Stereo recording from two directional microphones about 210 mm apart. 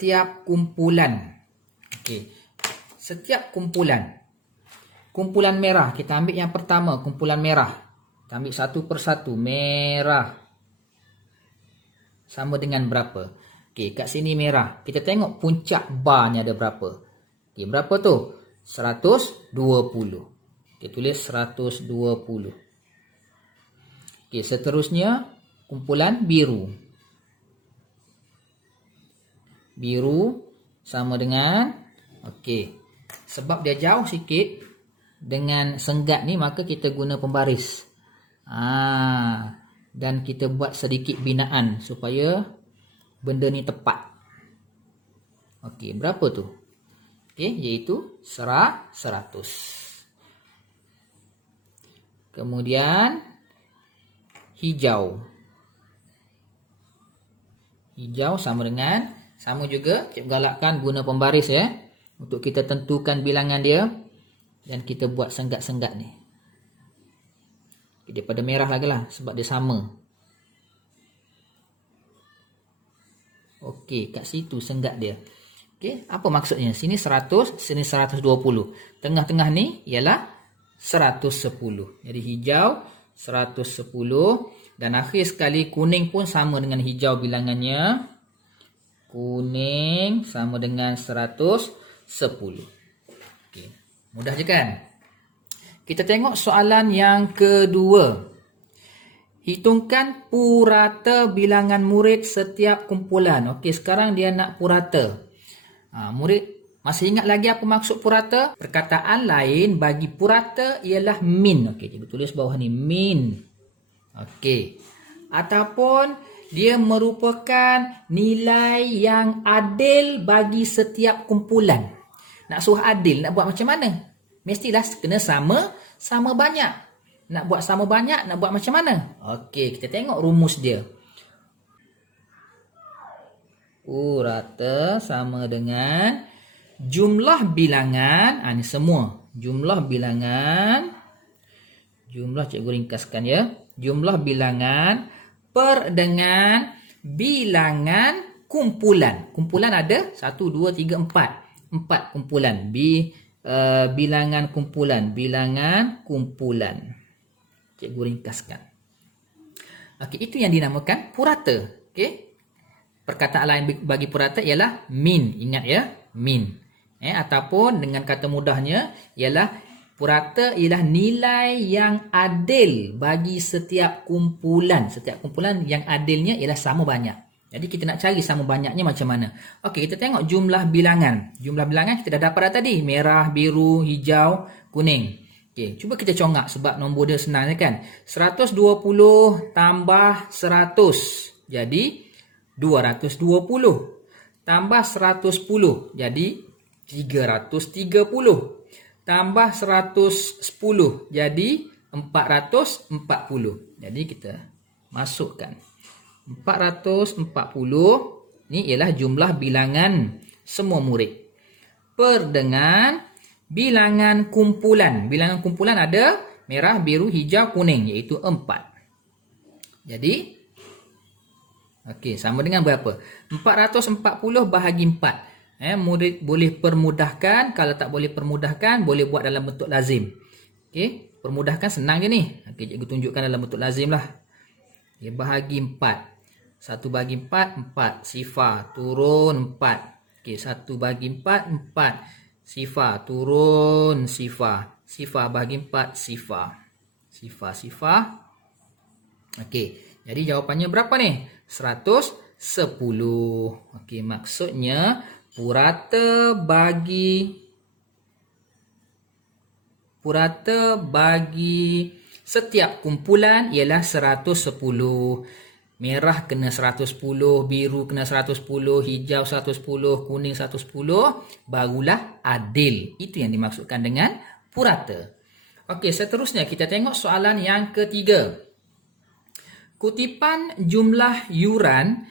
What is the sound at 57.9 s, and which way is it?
Speech, 25° right (ahead or behind).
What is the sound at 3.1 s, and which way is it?
Speech, 40° right (ahead or behind).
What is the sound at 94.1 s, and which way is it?
Speech, 45° right (ahead or behind).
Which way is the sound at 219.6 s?
45° right (ahead or behind).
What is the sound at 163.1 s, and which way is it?
A woman's voice, 50° right (ahead or behind).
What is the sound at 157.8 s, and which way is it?
Speech, 40° right (ahead or behind).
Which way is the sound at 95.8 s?
40° right (ahead or behind).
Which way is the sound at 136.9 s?
40° right (ahead or behind).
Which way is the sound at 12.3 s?
20° right (ahead or behind).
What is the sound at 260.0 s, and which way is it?
Speech, 45° right (ahead or behind).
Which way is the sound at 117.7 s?
35° right (ahead or behind).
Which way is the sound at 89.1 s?
20° right (ahead or behind).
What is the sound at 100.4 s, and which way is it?
Speech, 40° right (ahead or behind).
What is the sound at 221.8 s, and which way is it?
Speech, 45° right (ahead or behind).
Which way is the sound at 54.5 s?
30° right (ahead or behind).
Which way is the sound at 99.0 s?
40° right (ahead or behind).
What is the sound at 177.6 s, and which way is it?
Speech, 45° right (ahead or behind).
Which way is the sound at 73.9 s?
25° right (ahead or behind).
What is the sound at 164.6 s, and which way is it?
Speech, 45° right (ahead or behind).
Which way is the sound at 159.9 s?
45° right (ahead or behind).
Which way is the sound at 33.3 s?
40° right (ahead or behind).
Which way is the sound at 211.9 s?
45° right (ahead or behind).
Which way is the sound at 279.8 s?
55° right (ahead or behind).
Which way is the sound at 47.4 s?
25° right (ahead or behind).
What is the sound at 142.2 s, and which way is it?
A woman's voice, 35° right (ahead or behind).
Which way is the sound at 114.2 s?
40° right (ahead or behind).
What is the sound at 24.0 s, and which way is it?
Speech, 20° right (ahead or behind).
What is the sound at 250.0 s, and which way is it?
Speech, 50° right (ahead or behind).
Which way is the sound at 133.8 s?
25° right (ahead or behind).